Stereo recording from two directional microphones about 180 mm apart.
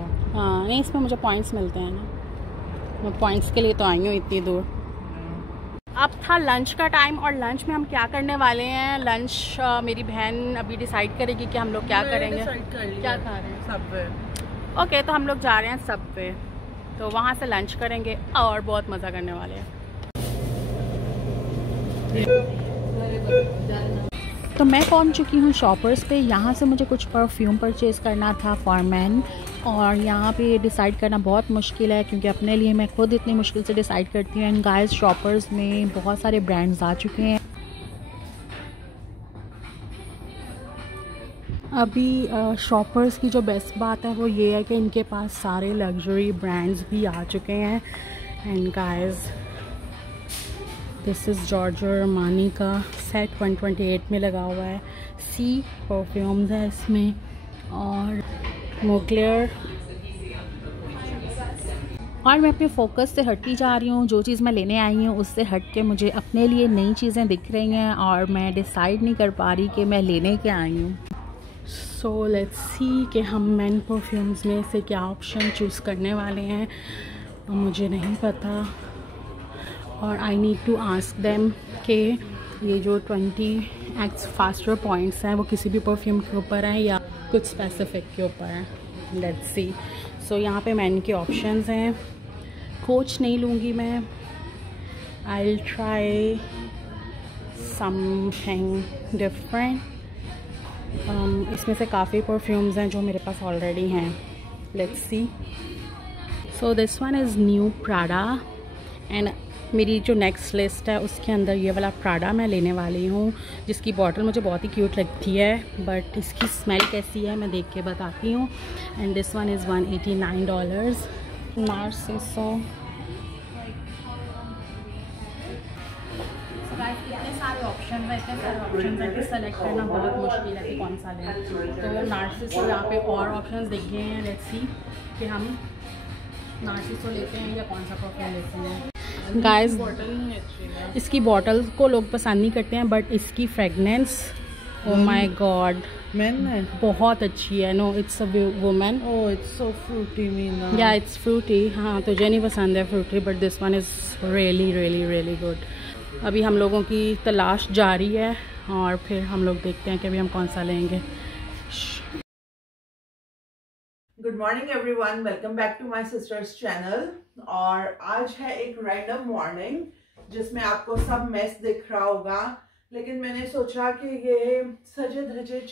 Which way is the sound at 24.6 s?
40° left (ahead or behind).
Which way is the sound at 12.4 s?
25° right (ahead or behind).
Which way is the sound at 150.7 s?
5° right (ahead or behind).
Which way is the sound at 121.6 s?
Centre (ahead or behind).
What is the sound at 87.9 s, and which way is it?
Speech, 25° right (ahead or behind).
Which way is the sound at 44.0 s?
15° right (ahead or behind).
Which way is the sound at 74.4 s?
5° right (ahead or behind).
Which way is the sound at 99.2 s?
5° right (ahead or behind).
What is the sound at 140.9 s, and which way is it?
A woman's voice, 5° right (ahead or behind).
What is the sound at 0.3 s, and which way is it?
Speech, 25° right (ahead or behind).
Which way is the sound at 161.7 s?
Centre (ahead or behind).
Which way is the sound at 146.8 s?
10° right (ahead or behind).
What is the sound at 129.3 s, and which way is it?
Speech, centre (ahead or behind).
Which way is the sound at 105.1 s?
55° right (ahead or behind).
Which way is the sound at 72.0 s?
10° right (ahead or behind).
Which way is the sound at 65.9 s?
45° left (ahead or behind).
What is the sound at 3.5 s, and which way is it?
Speech, 25° right (ahead or behind).